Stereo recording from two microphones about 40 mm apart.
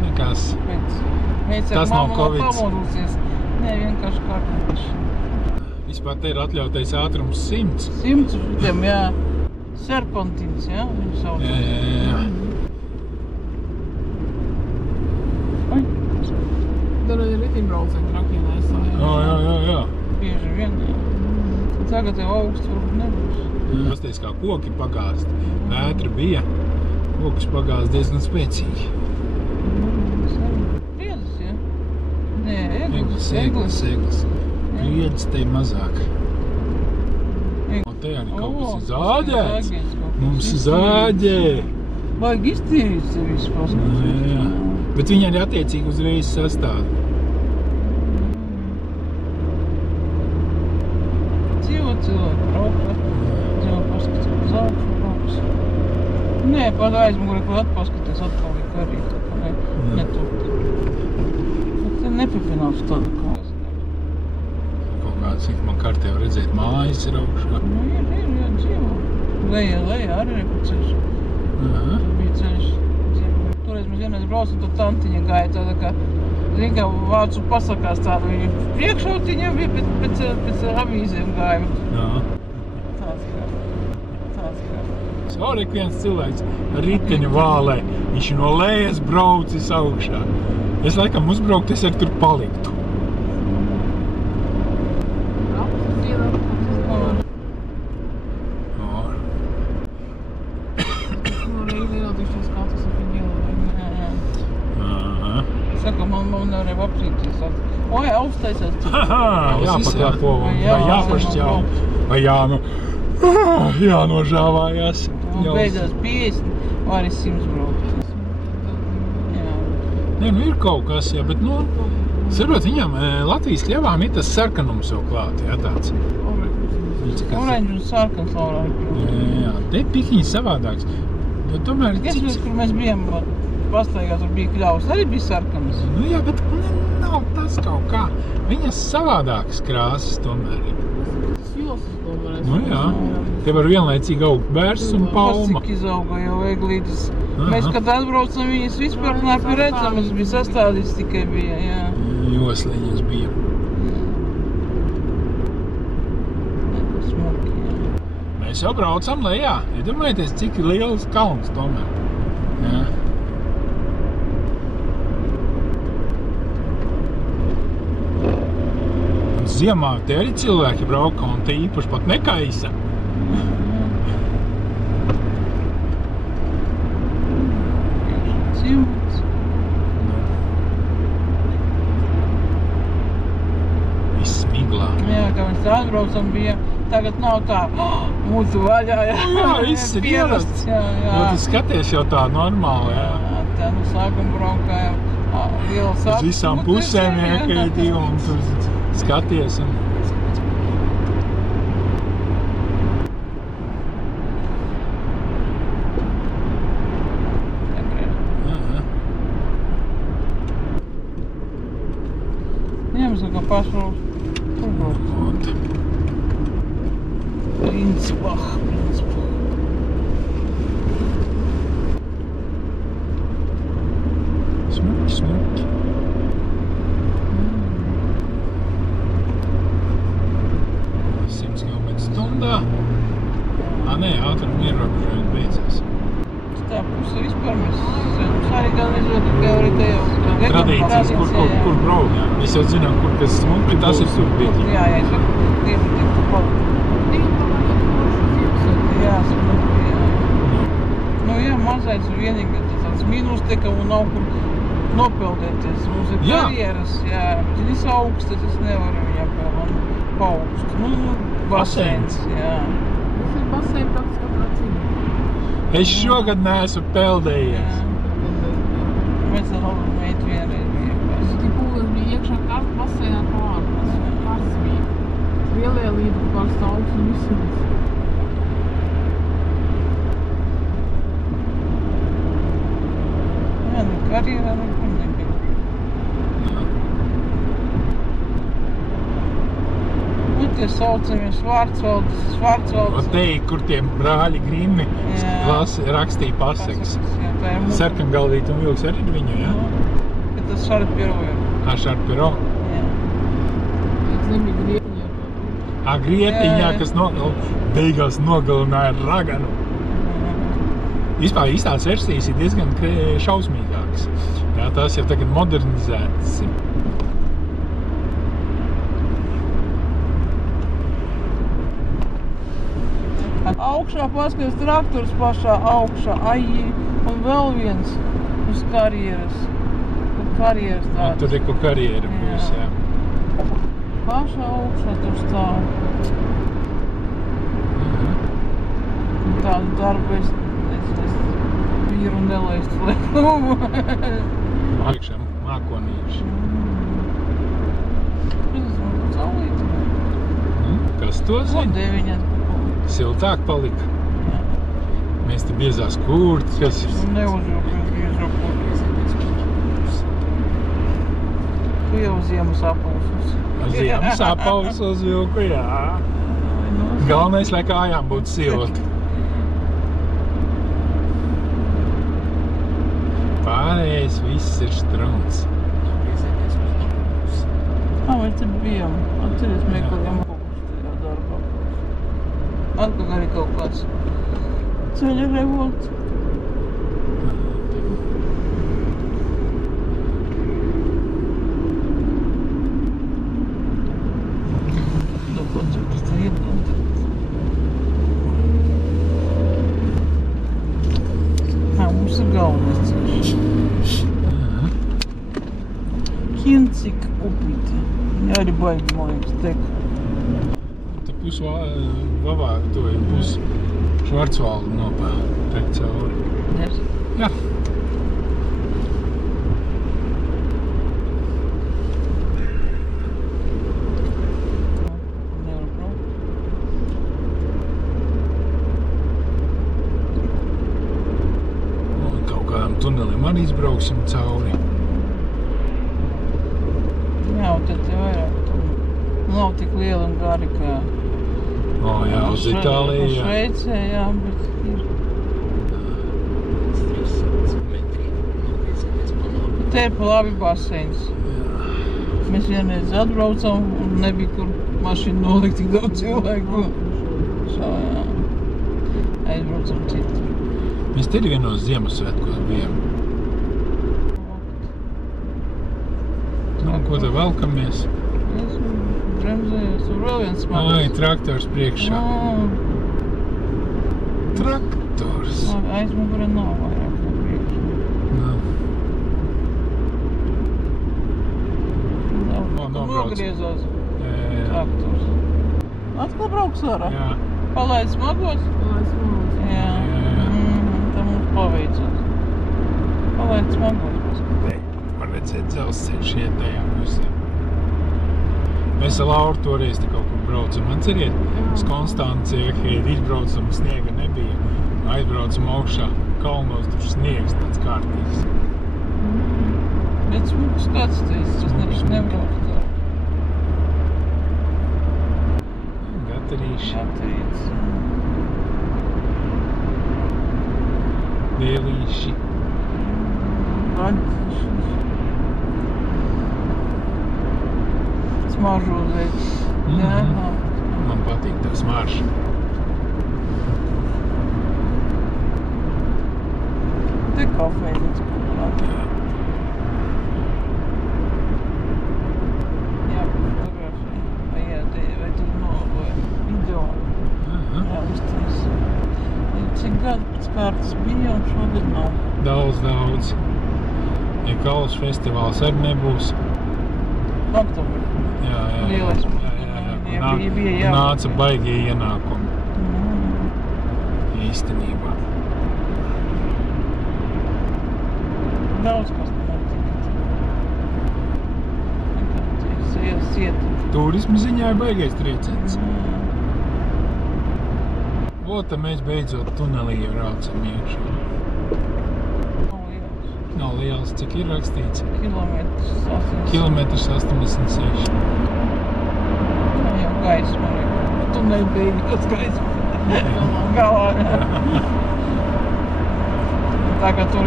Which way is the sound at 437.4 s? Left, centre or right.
Left.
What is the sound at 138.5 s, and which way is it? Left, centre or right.
Speech, centre.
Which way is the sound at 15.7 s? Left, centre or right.
Left.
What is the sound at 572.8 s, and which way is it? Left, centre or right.
Vehicle, left.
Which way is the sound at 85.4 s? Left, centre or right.
Left.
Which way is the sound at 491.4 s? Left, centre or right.
Left.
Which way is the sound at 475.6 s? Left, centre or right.
Left.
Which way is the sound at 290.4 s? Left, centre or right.
Centre.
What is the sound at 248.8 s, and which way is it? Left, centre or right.
Vehicle, left.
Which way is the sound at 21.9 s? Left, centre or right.
Left.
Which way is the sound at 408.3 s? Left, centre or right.
Left.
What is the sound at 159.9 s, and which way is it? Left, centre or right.
A man's voice, centre.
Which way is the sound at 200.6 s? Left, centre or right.
Left.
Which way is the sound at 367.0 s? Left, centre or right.
Centre.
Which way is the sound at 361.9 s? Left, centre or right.
Centre.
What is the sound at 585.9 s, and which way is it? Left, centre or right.
Speech, left.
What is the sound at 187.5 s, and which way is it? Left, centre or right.
A man's voice, left.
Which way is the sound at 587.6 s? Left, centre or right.
Left.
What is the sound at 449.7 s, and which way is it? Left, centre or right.
Speech, centre.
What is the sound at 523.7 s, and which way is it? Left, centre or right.
Speech, left.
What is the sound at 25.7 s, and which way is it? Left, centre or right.
Speech, left.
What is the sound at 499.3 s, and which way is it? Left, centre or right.
Speech, left.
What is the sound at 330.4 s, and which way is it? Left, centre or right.
Speech, left.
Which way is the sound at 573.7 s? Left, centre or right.
Left.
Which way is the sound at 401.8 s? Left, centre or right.
Left.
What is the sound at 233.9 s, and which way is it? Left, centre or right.
Vehicle, centre.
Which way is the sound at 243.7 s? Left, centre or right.
Centre.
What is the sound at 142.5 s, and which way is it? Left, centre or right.
Speech, left.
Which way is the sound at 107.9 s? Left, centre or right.
Left.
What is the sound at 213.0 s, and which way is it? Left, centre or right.
Vehicle, left.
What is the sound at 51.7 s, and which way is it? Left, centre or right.
Vehicle, centre.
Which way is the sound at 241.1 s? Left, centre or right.
Left.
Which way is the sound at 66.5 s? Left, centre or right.
Centre.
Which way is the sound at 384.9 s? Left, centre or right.
Left.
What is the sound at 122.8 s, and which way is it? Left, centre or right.
Speech, left.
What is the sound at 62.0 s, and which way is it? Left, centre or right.
Speech, left.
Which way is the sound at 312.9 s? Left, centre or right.
Left.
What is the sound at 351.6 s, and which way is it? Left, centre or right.
Speech, left.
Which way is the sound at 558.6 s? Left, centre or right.
Left.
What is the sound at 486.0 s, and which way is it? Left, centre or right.
Speech, centre.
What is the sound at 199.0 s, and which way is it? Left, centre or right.
Speech, left.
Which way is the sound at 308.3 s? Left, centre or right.
Left.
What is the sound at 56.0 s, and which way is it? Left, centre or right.
Vehicle, left.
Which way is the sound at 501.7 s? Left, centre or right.
Left.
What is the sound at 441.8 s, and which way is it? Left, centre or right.
Speech, left.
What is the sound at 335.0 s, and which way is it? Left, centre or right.
Vehicle, left.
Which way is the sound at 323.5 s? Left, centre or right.
Centre.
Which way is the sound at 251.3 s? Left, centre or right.
Centre.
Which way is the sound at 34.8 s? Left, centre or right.
Left.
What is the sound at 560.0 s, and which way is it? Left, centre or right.
Speech, left.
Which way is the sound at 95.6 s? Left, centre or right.
Left.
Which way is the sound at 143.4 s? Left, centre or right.
Left.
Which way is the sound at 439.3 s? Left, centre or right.
Left.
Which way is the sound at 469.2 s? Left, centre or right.
Centre.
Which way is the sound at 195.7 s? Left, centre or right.
Centre.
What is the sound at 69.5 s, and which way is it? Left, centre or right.
Speech, left.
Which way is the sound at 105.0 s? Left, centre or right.
Left.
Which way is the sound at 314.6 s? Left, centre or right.
Centre.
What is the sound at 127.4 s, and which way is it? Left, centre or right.
Speech, left.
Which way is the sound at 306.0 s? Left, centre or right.
Centre.